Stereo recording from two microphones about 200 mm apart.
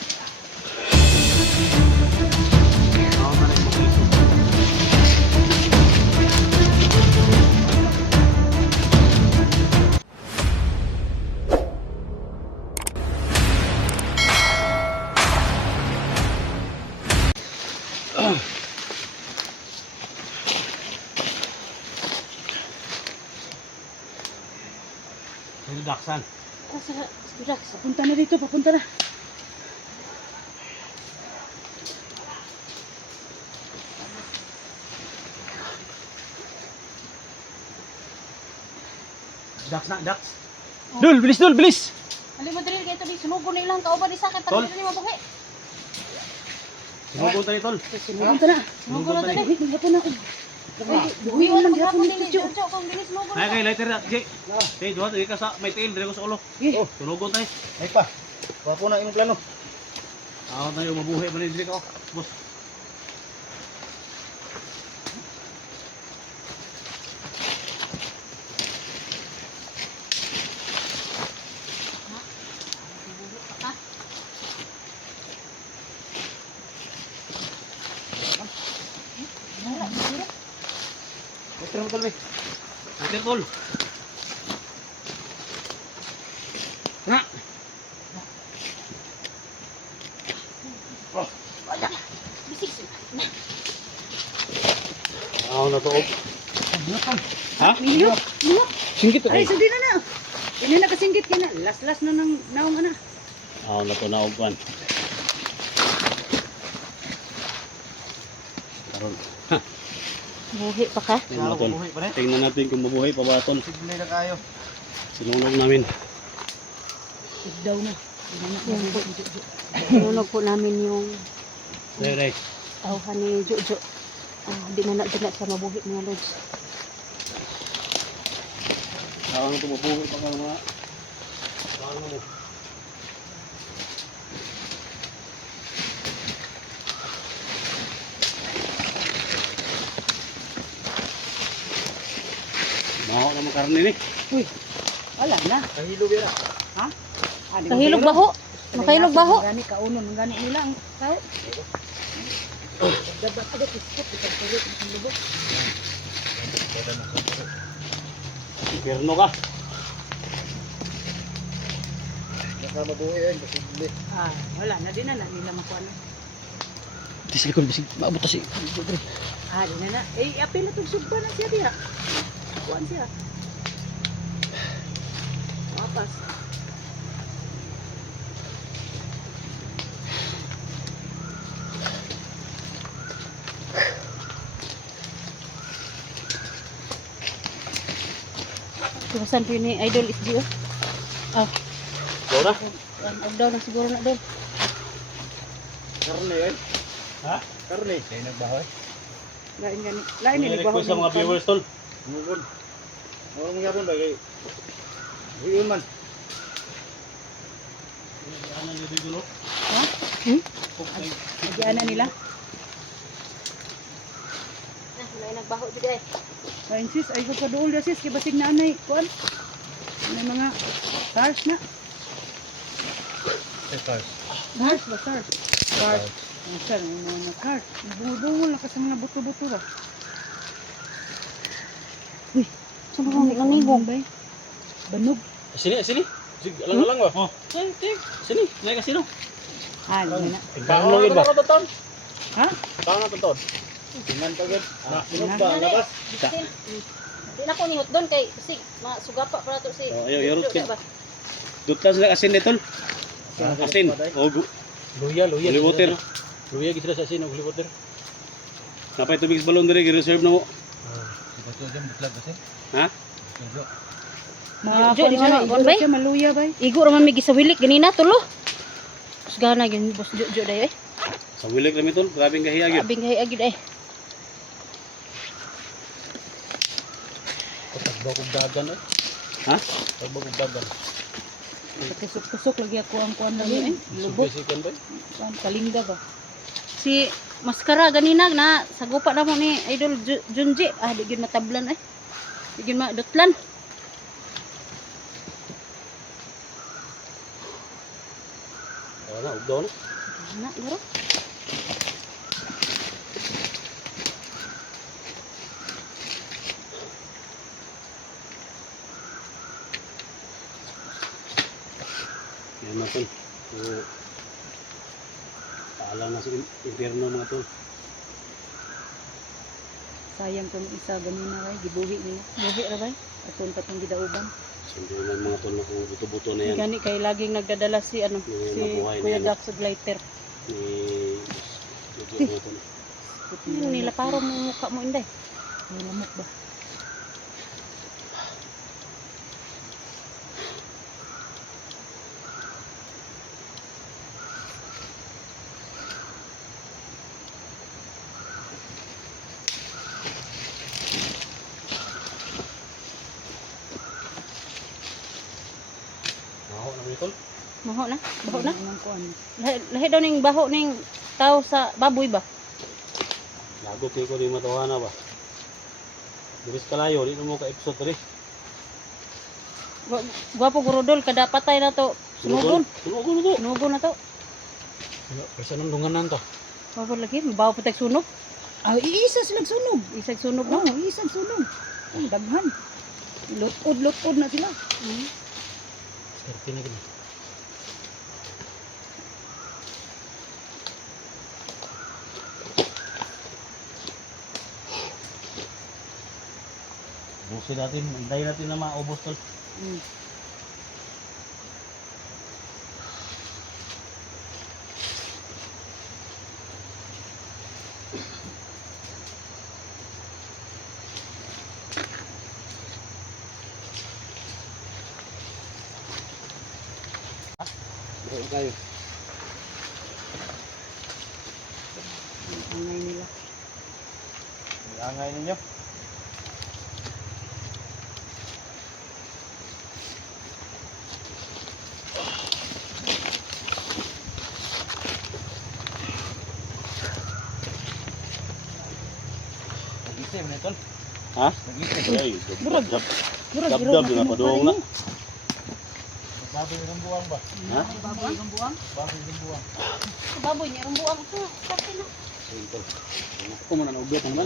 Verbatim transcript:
Relaxan. Relax. Papunta na dito. Papunta na. Dax na, Dax. Oh. Dul, bilis, Dul, bilis. Halima dali kayo tabi. Sunugon na ilang kauban ni sakit. Tol. Pagkita niyo mabuhi. Sunugon tayo, Tol. Sunugon ta na. Sunugon na tayo. Maghapon ako. Buhi mo lang gapon nila. Diyo, kung bilis mo ko. Ay, kay lighter na. Jay. Jay, duwa tayo ka sa may tail. Dali ko sa ulo. Oh, sunugon tayo. Ay pa. Wapo na imong plano. Ako tayo mabuhi. Manindrik ako. Boss. Tol, tol, be. Tol, tol. Na. Oh, ayan. Bisik. Na. Aw na to. Ha? Minyo. Minyo. Singgit. Ay, sudi na na. Ini na kasinggit kina. Las-las na nang naong ana. Aw na to naogwan. Karon. Ha. Buhi pa ka? Tingnan natin kung mabuhay pa ba ito. Signal na kayo. Sinunog namin. Sigdaw na. Sinunog po namin yung tauhan ni Jojo. Di na na siya mabuhi mga lods. Saan ito mabuhi pa ka mga saan mo? Mau naman karne ni. Uy. Wala na. Kahilog yan. Ha? Kahilog baho. Makahilog baho. Gani kaunon, gani nila ang tao. Dapat ada biskut di pagtulit ng lubok. Impierno ka. Baka mabuhay yan, posible. Ah, wala na din na nila makuha na. Tisli ko bisig maabot si. Ah, di na na. Eh, apel na itong sugba na siya diya. Kuan siya. Mapas. Kuwasan po yun ni Idol S G O. Oh. Doon na? Doon na siguro na doon. Karne eh. Ha? Karne. Kaya nagbahoy. Lain gani. Lain ni nagbahoy. Sa mga viewers tol. Ngungon. Ano mangyari ba kay? Yun man. Ano nila dito? Ha? Hmm? Nagyana nila? Ah, wala nagbaho dito eh. Ay sis, ay ko pa dool ya sis, kay basig na anay kuan. May mga stars na. Stars. Stars ba stars? Stars. Ang saan, may mga stars. Budungol na kasi mga buto-buto ba. Uy, saan ba kong nangigong ba? Banog. Sini, sini. Alang-alang ba? Oh. Sini, sini. May kasino? Ah, hindi na. Paano yun ba? Ha? Paano na ito? Tingnan ka agad. Binog ba? Labas? Hindi na ko nihot doon kay sig. Sugapa para ito si. Oh, ayaw, yarot ka. Dutla sila asin dito. Asin. Oh, luya, luya. Liwater. Luya gila sa asin, liwater. Napay tubig sa balon diri, gi-reserve na mo. Ah, ito jam dutlag asin. Ha? Igo. Ma, ko na igo siya maluya bay. Igo ra man mi gisawilik ganina tulo. Gana gyud boss Jojo day eh. Sa wilik rami tol, grabing kahiya gyud. Grabing kahiya gyud eh. Tagbog og dagan eh. Ha? Tagbog og dagan. Kusok-kusok lagi ako ang kuan lagi eh. Lubok. Basican ba? Kuan kalinga ba? Si maskara ganina na sagupa na mo ni Idol Junji. Ah di gyud matablan eh. Di gyud madutlan. Wala, ugdaw na. Wala, garo. Yan mga tol. So, paalam na sa impyerno mga tol. Sayang kung isa ganina ray, gibuhi nila. Buhi ra bay? Atun patong gidauban. Sindi man mga tol na kung buto-buto na yan. Gani kay laging nagdadala si ano, ni, si Kuya Dax og lighter. Ni Jojo mga tol. Nila paro mo mukha mo inday. Nilamok ba? Baho na? Baho na? Lahi daw ning baho ning tao sa baboy ba? Lago kay ko di matawana ba? Diris kalayo, di mo ka episode diri. Gwapo Gurudol, kada patay na to. Sunugon. Sunugon na to. Sunugon na to. Kasi nandunganan to. Bawo lagi, mabaho pa tag sunog. Ah, iisa sila sunog. Isa sunog no, oh, isa sunog. Ang daghan. Lutod-lutod na sila. Hmm. Skerte na gini. Busin natin, hintayin natin na maubos tol. Hmm. Bro kayo. Ang angay nila. Ang angay ninyo. Ha? Ay, burag. Burag na padung na. Baboy ng buwang ba? Ha? Baboy ng buwang? Baboy ng buwang. Baboy niya ng buwang to. Kasi na. Ito. Ako man ang ugat ng man.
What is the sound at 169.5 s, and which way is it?
Speech, 60° right (ahead or behind).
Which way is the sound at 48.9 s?
15° left (ahead or behind).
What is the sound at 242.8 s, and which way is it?
Speech, 40° left (ahead or behind).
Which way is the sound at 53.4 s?
5° left (ahead or behind).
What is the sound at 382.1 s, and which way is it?
A woman's voice, 45° right (ahead or behind).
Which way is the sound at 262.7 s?
55° left (ahead or behind).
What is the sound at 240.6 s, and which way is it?
Speech, 30° left (ahead or behind).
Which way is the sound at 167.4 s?
45° left (ahead or behind).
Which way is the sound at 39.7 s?
10° left (ahead or behind).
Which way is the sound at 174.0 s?
60° right (ahead or behind).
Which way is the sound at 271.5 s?
60° left (ahead or behind).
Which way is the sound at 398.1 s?
20° left (ahead or behind).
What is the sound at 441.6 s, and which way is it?
Speech, 50° right (ahead or behind).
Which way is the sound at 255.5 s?
55° left (ahead or behind).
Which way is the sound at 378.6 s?
45° right (ahead or behind).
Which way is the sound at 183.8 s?
15° right (ahead or behind).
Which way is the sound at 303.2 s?
50° left (ahead or behind).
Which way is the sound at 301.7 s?
35° left (ahead or behind).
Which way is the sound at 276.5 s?
50° right (ahead or behind).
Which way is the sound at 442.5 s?
30° right (ahead or behind).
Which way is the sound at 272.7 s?
Centre (ahead or behind).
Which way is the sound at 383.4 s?
45° right (ahead or behind).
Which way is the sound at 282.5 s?
45° right (ahead or behind).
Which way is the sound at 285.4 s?
40° right (ahead or behind).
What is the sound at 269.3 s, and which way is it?
Speech, 5° right (ahead or behind).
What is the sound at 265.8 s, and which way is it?
Speech, 45° right (ahead or behind).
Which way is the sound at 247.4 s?
15° left (ahead or behind).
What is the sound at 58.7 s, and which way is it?
Speech, 40° right (ahead or behind).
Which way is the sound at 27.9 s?
50° right (ahead or behind).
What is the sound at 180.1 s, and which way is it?
Sniff, 55° left (ahead or behind).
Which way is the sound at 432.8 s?
35° left (ahead or behind).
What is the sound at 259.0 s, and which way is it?
Speech, 60° left (ahead or behind).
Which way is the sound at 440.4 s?
25° left (ahead or behind).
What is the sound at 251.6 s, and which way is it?
Speech, 55° left (ahead or behind).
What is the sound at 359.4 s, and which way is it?
Speech, 10° right (ahead or behind).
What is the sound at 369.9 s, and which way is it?
Speech, 10° right (ahead or behind).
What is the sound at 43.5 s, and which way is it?
Speech, 15° left (ahead or behind).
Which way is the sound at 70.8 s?
30° left (ahead or behind).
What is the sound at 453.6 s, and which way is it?
Speech, 45° left (ahead or behind).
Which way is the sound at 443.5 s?
25° left (ahead or behind).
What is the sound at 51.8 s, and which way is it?
Speech, 15° left (ahead or behind).